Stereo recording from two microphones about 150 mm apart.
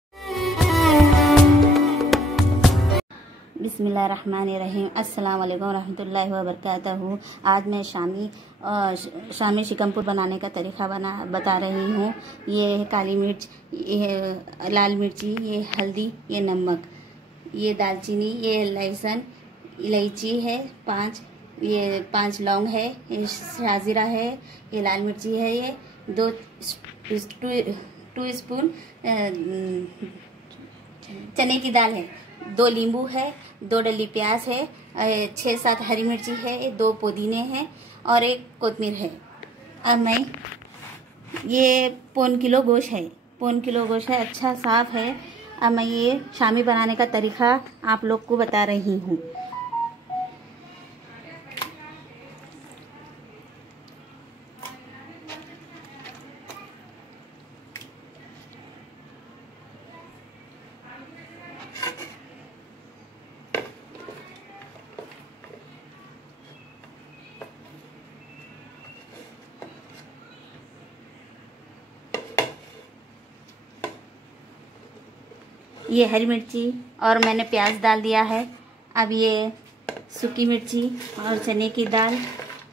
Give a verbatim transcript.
बिस्मिल्लाहिर्रहमानिर्रहीम। अस्सलाम वालेकुम रहमतुल्लाहि व बरकातहू। आज मैं शामी शामी शिकमपुर बनाने का तरीक़ा बना बता रही हूँ। ये है काली मिर्च, ये लाल मिर्ची, ये हल्दी, ये नमक, ये दालचीनी, ये लहसुन, इलायची है पाँच, ये पांच लौंग है, ये शाजीरा है, ये लाल मिर्ची है, ये दो टू, टू स्पून चने की दाल है, दो नींबू है, दो डली प्याज है, छः सात हरी मिर्ची है, दो पुदीने हैं और एक कोतमीर है। अब मैं ये पौन किलो गोश्त है, पौन किलो गोश्त है, अच्छा साफ है। अब मैं ये शामी बनाने का तरीक़ा आप लोग को बता रही हूँ। ये हरी मिर्ची और मैंने प्याज डाल दिया है। अब ये सूखी मिर्ची और चने की दाल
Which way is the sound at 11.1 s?
25° right (ahead or behind).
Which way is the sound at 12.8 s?
55° right (ahead or behind).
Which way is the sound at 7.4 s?
25° right (ahead or behind).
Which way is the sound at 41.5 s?
65° right (ahead or behind).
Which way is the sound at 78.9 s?
20° right (ahead or behind).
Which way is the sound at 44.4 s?
30° right (ahead or behind).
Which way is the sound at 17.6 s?
90° right.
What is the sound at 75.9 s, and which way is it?
A woman's voice, 10° right (ahead or behind).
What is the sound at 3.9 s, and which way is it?
A woman's voice, 20° right (ahead or behind).